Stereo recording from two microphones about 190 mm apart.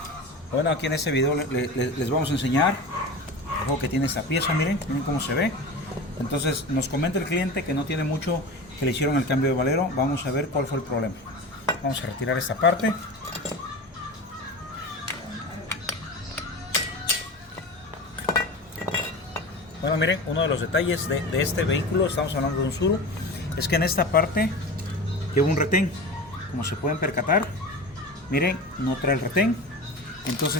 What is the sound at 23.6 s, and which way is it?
Speech, 55° left (ahead or behind).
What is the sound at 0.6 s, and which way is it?
A man's voice, 70° left (ahead or behind).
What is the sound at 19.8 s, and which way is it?
Speech, 70° left (ahead or behind).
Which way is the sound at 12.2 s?
75° left (ahead or behind).